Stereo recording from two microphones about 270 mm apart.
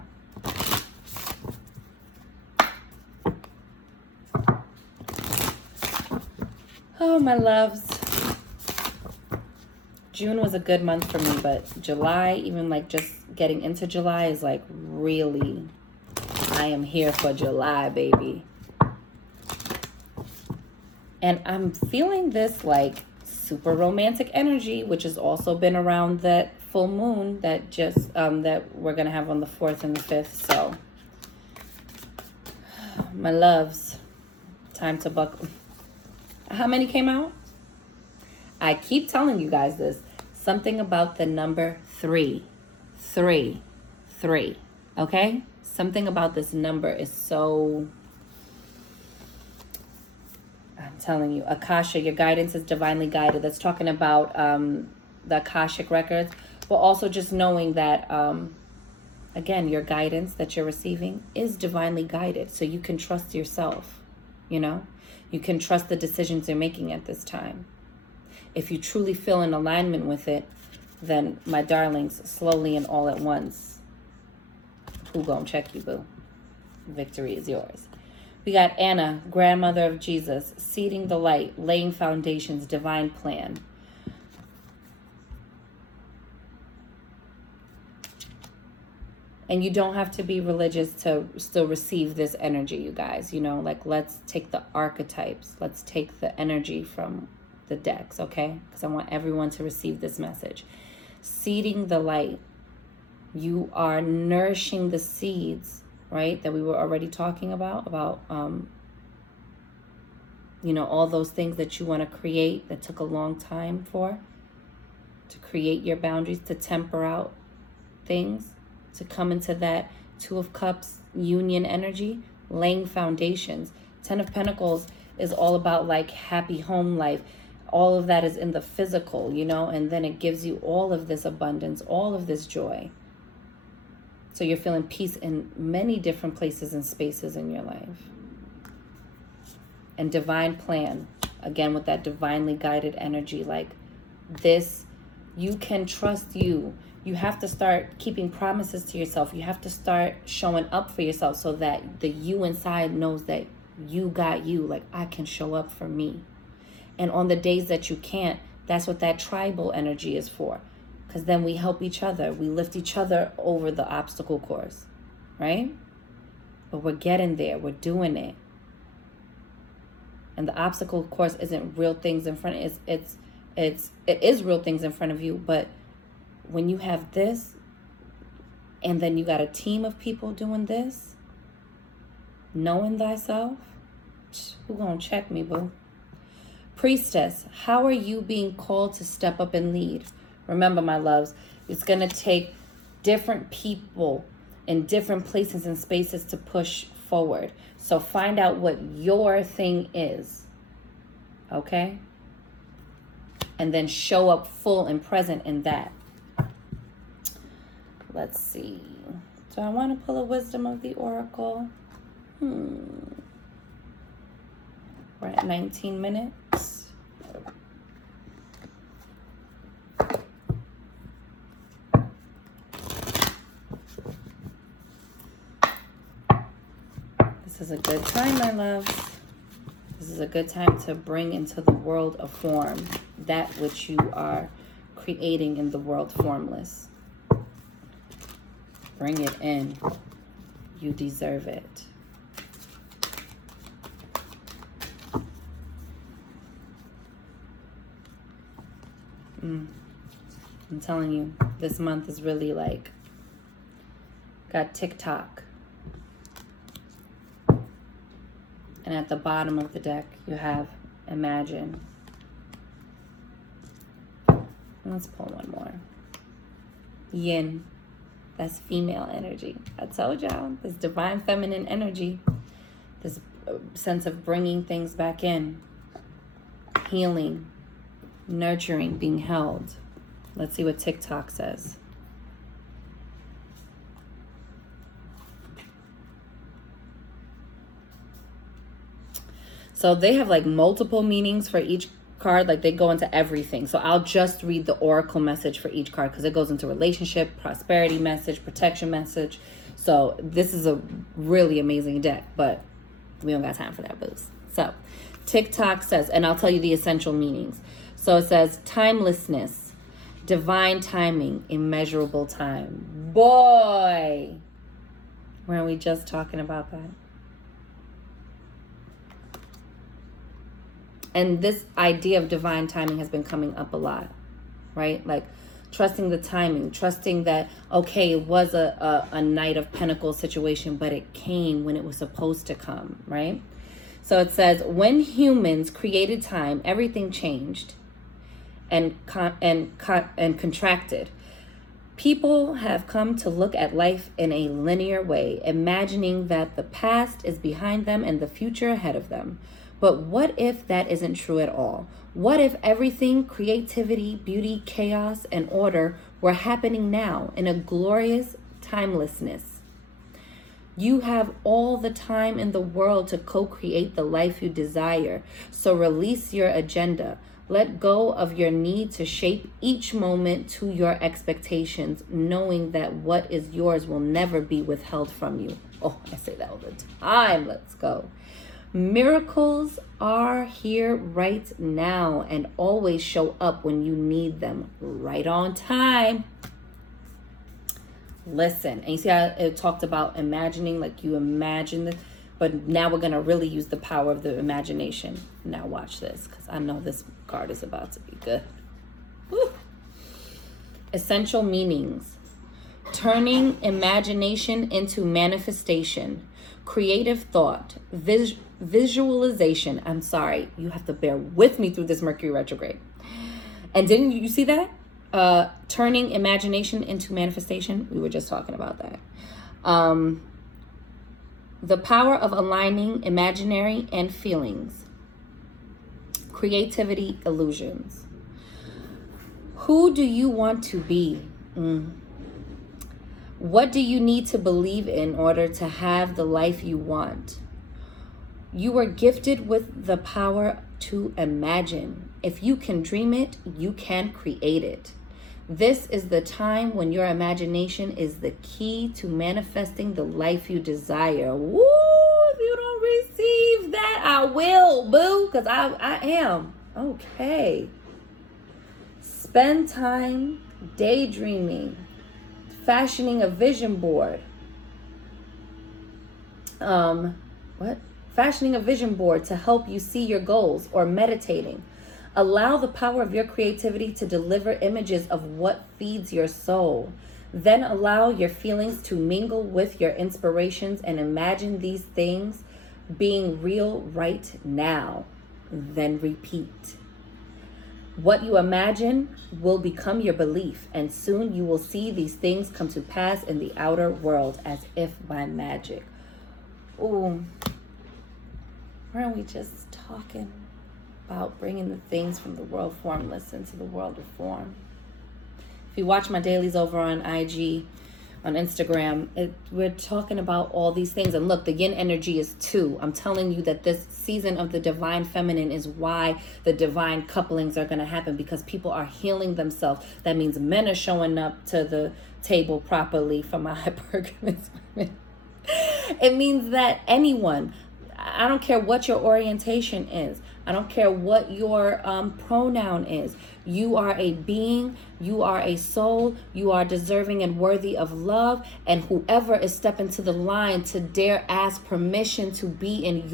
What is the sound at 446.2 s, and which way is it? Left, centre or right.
A woman's voice, centre.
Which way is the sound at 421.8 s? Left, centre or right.
Centre.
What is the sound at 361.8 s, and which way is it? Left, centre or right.
Speech, centre.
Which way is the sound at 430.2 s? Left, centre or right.
Centre.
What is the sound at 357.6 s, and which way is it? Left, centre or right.
Speech, right.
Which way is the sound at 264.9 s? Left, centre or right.
Centre.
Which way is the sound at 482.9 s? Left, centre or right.
Centre.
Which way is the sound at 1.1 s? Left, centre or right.
Centre.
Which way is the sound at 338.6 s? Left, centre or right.
Centre.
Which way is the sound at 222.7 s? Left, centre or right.
Centre.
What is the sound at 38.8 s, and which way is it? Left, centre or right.
A woman's voice, centre.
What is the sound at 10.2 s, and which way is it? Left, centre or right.
Speech, centre.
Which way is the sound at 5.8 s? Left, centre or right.
Centre.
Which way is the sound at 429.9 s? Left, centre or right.
Centre.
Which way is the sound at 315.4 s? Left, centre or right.
Centre.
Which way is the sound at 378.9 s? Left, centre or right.
Centre.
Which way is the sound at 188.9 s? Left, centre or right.
Centre.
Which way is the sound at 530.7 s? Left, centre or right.
Centre.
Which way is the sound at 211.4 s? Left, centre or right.
Right.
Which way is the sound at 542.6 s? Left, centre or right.
Centre.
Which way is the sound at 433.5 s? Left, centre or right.
Centre.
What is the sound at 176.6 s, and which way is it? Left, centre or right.
A woman's voice, centre.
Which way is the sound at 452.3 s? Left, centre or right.
Centre.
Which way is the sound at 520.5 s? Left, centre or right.
Centre.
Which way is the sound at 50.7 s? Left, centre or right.
Centre.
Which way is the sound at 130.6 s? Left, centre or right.
Right.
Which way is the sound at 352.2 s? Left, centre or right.
Centre.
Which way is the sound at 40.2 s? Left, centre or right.
Centre.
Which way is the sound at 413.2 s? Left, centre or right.
Centre.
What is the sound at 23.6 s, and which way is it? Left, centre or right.
A woman's voice, centre.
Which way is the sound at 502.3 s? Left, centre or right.
Centre.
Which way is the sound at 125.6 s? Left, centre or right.
Centre.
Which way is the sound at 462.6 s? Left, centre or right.
Centre.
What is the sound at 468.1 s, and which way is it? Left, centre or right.
A woman's voice, centre.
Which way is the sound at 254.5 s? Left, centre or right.
Centre.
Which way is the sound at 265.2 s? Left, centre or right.
Centre.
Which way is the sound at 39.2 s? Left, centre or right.
Centre.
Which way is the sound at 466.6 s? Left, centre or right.
Centre.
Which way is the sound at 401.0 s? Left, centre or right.
Centre.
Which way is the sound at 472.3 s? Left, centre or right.
Centre.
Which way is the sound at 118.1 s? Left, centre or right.
Centre.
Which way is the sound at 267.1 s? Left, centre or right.
Centre.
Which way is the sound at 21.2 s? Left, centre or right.
Centre.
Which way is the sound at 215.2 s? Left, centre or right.
Centre.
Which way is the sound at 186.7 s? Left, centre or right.
Centre.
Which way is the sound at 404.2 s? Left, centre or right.
Centre.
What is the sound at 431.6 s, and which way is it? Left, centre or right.
Speech, centre.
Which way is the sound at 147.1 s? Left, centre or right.
Centre.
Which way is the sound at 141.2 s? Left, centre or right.
Centre.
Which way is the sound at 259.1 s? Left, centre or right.
Centre.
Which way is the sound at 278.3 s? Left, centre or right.
Centre.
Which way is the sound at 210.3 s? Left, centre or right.
Centre.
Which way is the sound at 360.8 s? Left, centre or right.
Centre.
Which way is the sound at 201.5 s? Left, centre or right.
Centre.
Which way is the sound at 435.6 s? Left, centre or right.
Centre.